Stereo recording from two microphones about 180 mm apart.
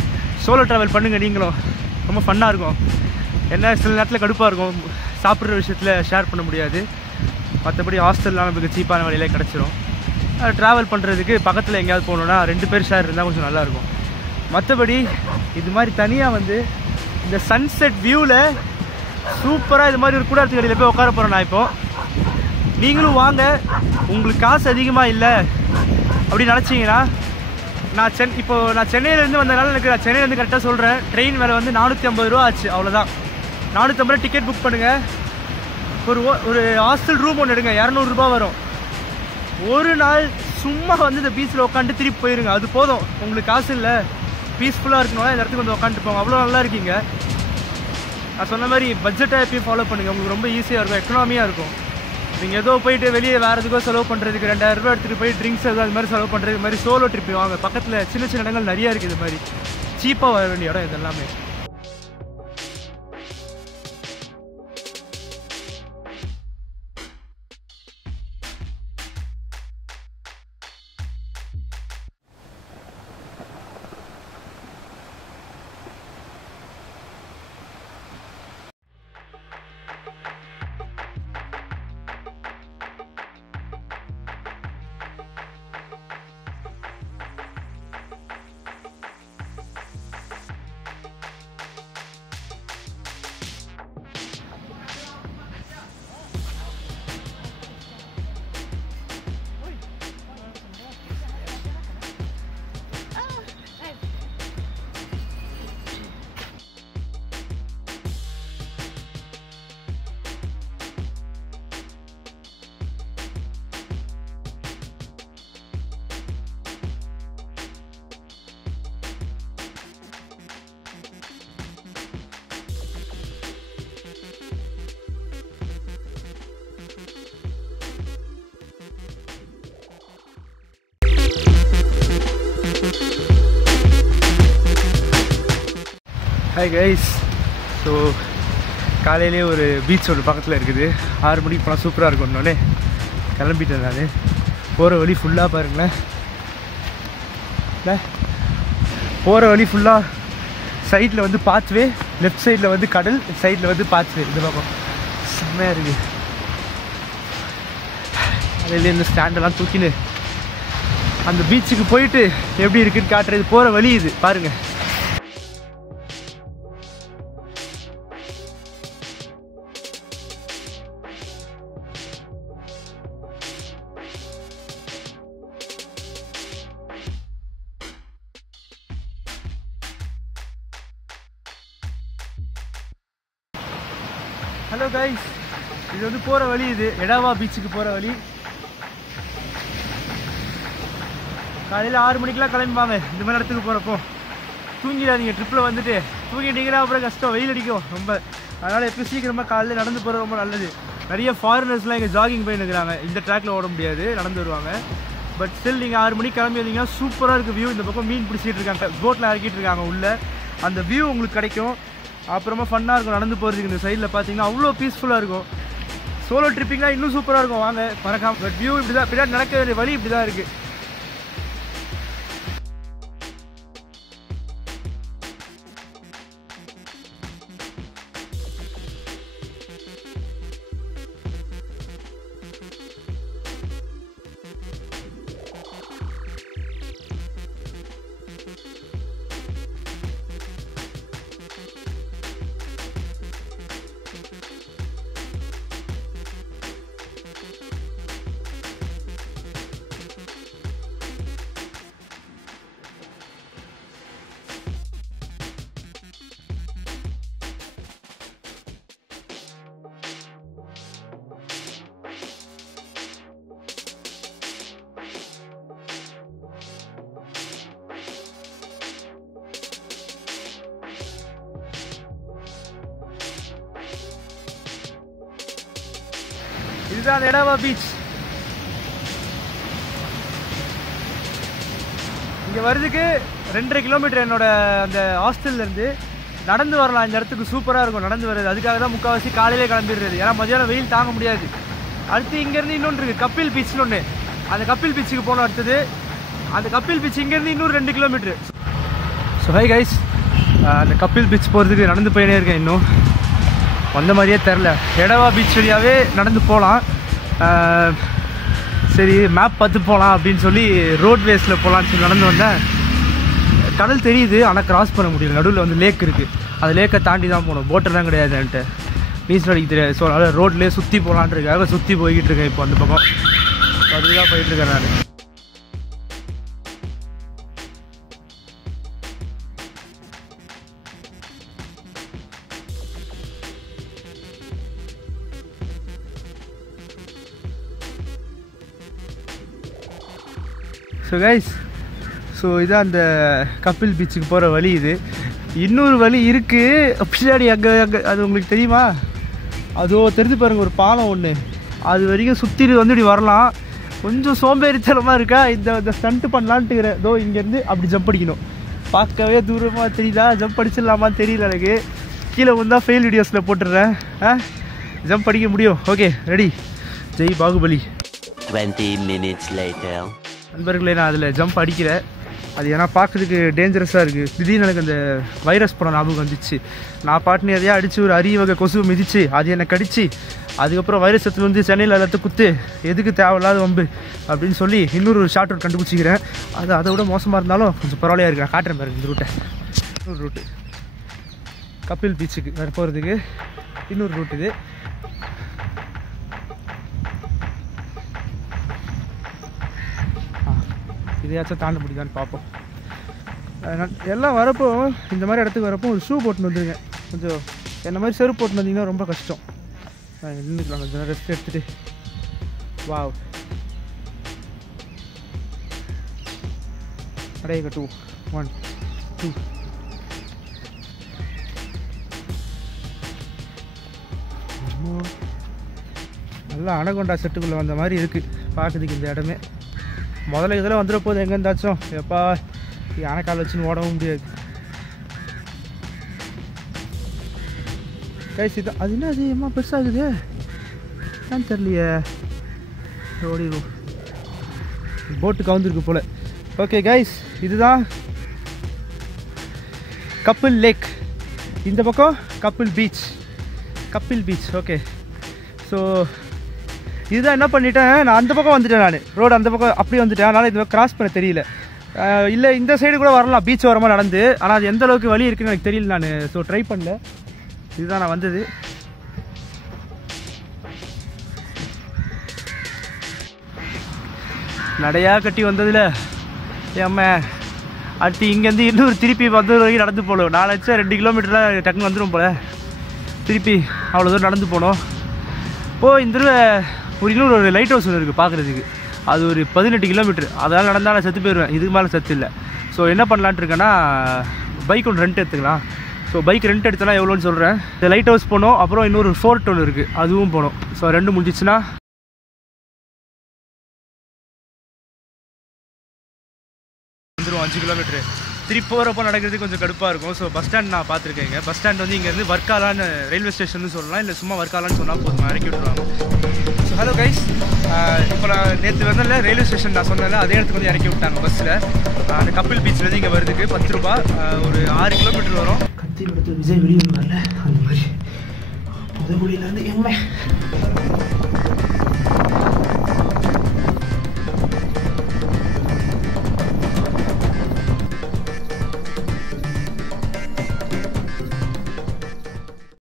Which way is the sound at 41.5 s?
5° left (ahead or behind).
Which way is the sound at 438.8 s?
20° right (ahead or behind).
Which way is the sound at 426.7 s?
5° right (ahead or behind).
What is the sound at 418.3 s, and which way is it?
Speech, centre (ahead or behind).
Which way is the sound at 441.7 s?
15° right (ahead or behind).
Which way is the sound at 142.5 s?
Centre (ahead or behind).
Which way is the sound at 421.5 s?
Centre (ahead or behind).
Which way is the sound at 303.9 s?
5° left (ahead or behind).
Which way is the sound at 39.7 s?
5° left (ahead or behind).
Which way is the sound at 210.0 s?
Centre (ahead or behind).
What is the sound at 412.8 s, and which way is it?
Music, centre (ahead or behind).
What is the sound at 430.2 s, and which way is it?
Speech, 5° right (ahead or behind).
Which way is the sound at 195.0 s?
15° left (ahead or behind).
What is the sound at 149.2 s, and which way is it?
Speech, centre (ahead or behind).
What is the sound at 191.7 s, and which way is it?
Speech, 15° left (ahead or behind).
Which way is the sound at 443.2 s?
Centre (ahead or behind).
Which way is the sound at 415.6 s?
Centre (ahead or behind).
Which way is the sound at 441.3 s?
Centre (ahead or behind).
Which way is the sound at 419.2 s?
Centre (ahead or behind).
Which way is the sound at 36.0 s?
10° left (ahead or behind).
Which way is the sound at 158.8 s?
5° left (ahead or behind).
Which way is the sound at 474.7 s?
5° left (ahead or behind).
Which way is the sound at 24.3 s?
10° left (ahead or behind).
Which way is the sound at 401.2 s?
5° right (ahead or behind).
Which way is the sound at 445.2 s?
20° right (ahead or behind).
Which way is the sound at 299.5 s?
5° left (ahead or behind).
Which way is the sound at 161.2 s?
10° left (ahead or behind).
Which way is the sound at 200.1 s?
15° left (ahead or behind).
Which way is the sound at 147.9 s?
20° left (ahead or behind).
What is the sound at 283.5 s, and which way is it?
Speech, 10° left (ahead or behind).